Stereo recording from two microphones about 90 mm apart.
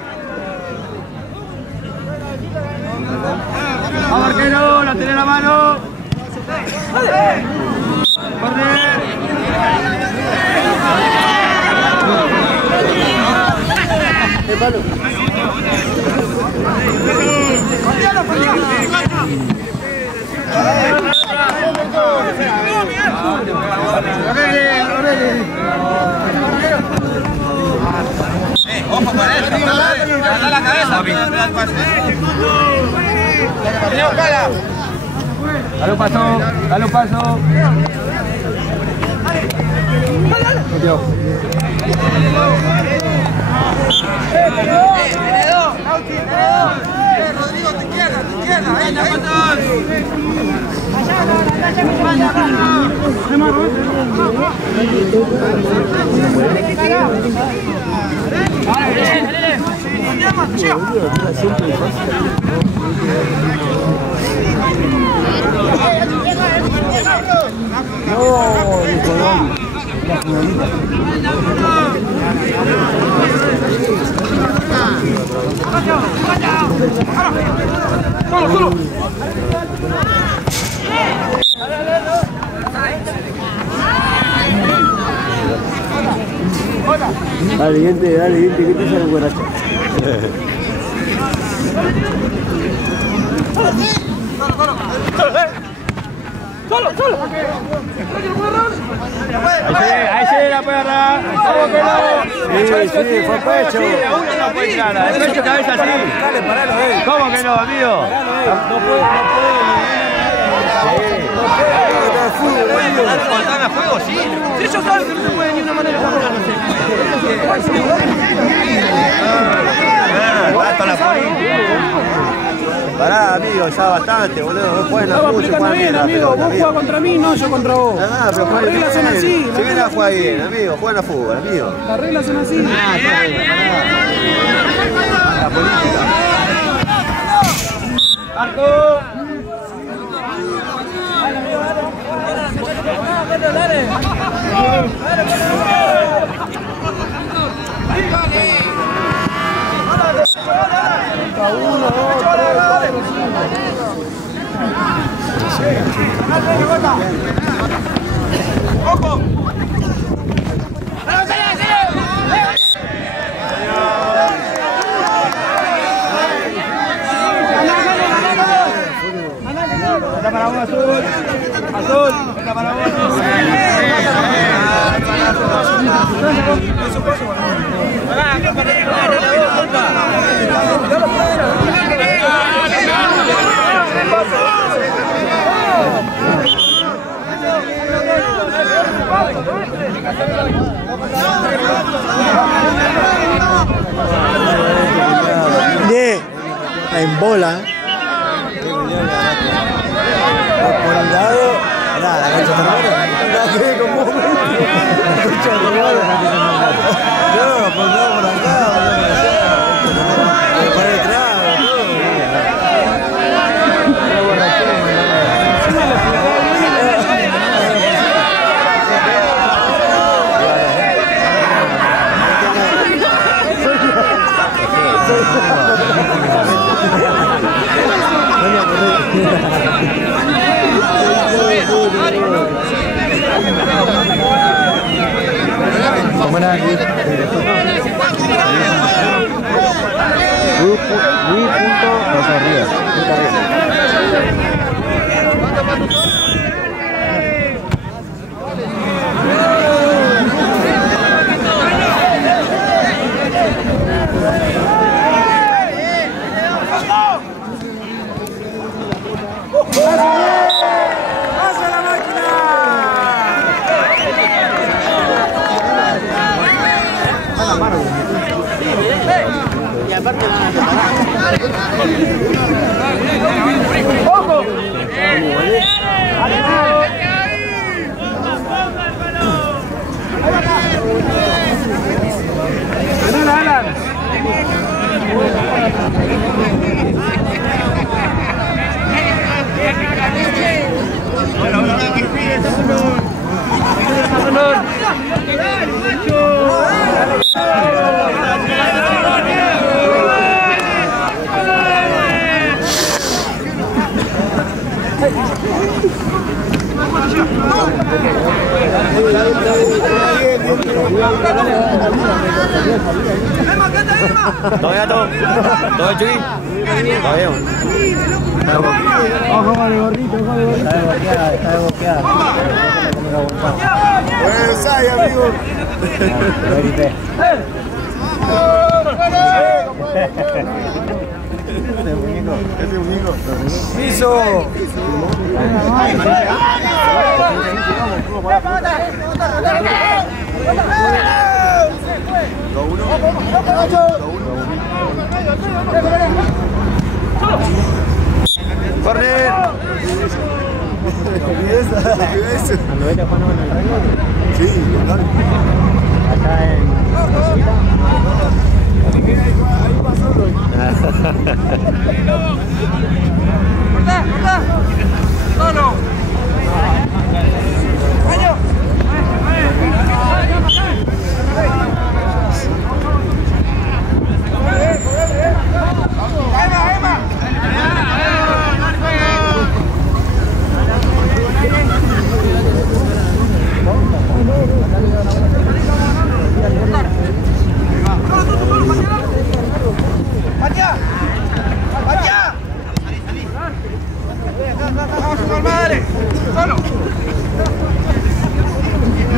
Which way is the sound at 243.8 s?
10° right (ahead or behind).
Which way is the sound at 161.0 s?
30° right (ahead or behind).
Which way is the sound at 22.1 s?
5° right (ahead or behind).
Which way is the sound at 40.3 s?
40° left (ahead or behind).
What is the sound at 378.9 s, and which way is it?
Boat, 10° left (ahead or behind).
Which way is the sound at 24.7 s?
35° left (ahead or behind).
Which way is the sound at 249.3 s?
35° right (ahead or behind).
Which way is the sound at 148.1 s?
40° left (ahead or behind).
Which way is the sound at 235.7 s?
5° right (ahead or behind).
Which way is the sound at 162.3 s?
30° right (ahead or behind).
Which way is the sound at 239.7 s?
25° right (ahead or behind).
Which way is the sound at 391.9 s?
40° left (ahead or behind).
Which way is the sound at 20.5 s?
35° left (ahead or behind).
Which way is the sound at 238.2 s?
30° right (ahead or behind).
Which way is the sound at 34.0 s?
5° right (ahead or behind).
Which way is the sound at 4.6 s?
25° right (ahead or behind).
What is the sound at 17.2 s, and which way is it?
Speech, 5° left (ahead or behind).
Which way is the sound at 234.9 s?
15° right (ahead or behind).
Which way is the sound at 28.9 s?
Centre (ahead or behind).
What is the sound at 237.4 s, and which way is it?
Speech, 15° right (ahead or behind).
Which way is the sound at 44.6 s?
35° right (ahead or behind).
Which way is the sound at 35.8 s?
15° right (ahead or behind).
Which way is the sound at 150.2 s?
35° right (ahead or behind).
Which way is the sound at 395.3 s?
Centre (ahead or behind).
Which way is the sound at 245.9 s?
25° right (ahead or behind).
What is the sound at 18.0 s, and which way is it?
Speech, 35° right (ahead or behind).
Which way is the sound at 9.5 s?
Centre (ahead or behind).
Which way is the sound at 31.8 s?
40° left (ahead or behind).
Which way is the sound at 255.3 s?
35° right (ahead or behind).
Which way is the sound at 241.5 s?
15° right (ahead or behind).